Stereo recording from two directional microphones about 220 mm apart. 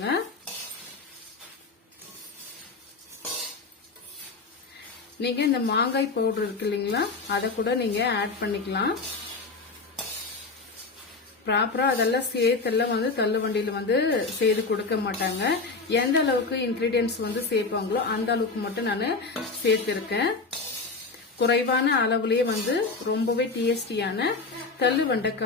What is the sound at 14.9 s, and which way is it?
Speech, 50° left (ahead or behind).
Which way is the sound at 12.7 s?
45° left (ahead or behind).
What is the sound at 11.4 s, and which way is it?
A woman's voice, 50° left (ahead or behind).